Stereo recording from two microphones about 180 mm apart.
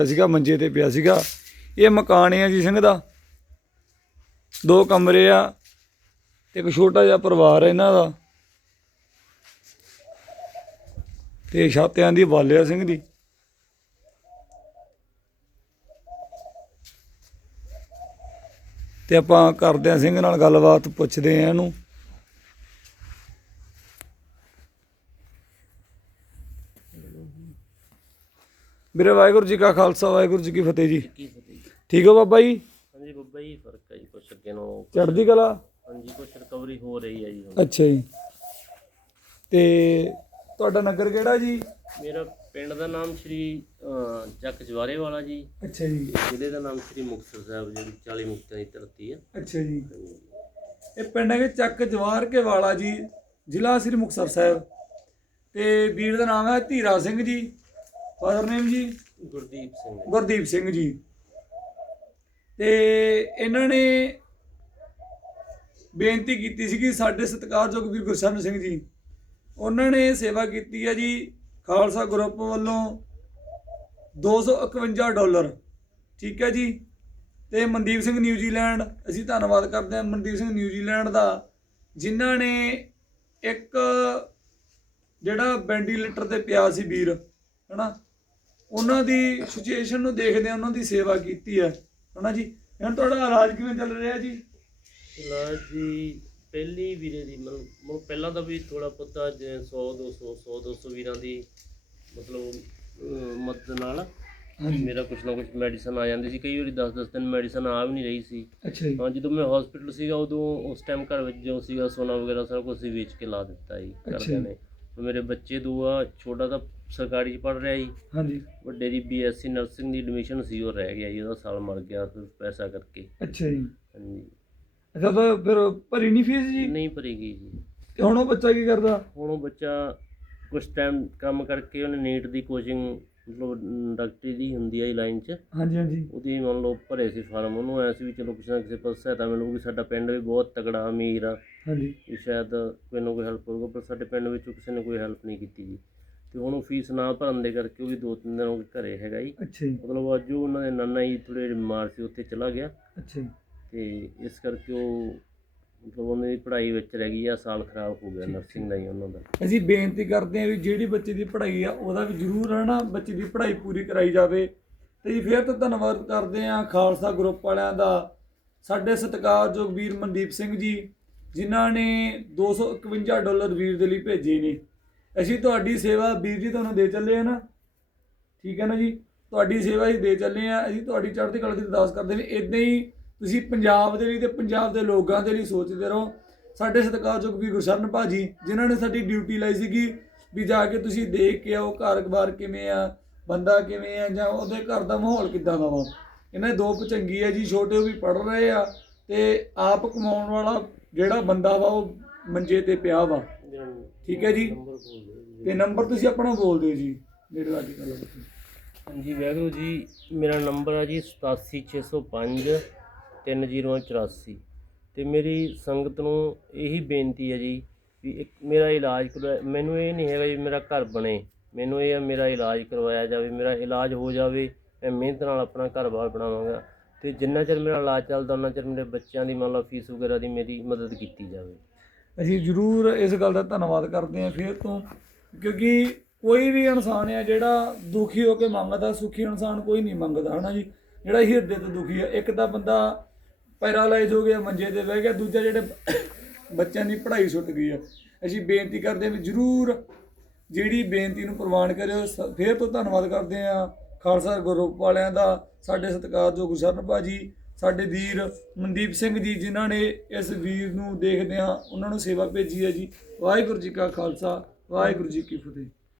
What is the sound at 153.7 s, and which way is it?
Speech, 15° right (ahead or behind).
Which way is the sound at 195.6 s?
30° right (ahead or behind).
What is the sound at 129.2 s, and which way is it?
Speech, 15° right (ahead or behind).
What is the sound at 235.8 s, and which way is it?
A man's voice, 5° right (ahead or behind).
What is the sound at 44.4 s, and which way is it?
Speech, centre (ahead or behind).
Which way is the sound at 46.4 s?
15° right (ahead or behind).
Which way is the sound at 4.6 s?
5° right (ahead or behind).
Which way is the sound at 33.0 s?
Centre (ahead or behind).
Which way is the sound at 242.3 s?
35° right (ahead or behind).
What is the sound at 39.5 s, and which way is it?
Speech, 45° left (ahead or behind).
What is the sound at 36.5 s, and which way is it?
Speech, 10° right (ahead or behind).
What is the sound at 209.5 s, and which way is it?
Speech, 45° right (ahead or behind).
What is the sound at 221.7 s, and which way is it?
Speech, 15° right (ahead or behind).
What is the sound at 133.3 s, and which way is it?
Speech, 15° right (ahead or behind).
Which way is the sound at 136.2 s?
20° right (ahead or behind).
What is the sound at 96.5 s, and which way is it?
Speech, 10° right (ahead or behind).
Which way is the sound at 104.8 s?
10° right (ahead or behind).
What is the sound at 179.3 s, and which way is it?
A man's voice, centre (ahead or behind).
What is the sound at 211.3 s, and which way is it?
Speech, 15° right (ahead or behind).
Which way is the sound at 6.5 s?
25° right (ahead or behind).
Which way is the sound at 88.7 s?
Centre (ahead or behind).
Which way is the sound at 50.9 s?
10° left (ahead or behind).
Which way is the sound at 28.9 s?
10° left (ahead or behind).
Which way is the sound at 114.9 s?
15° right (ahead or behind).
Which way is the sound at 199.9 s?
5° right (ahead or behind).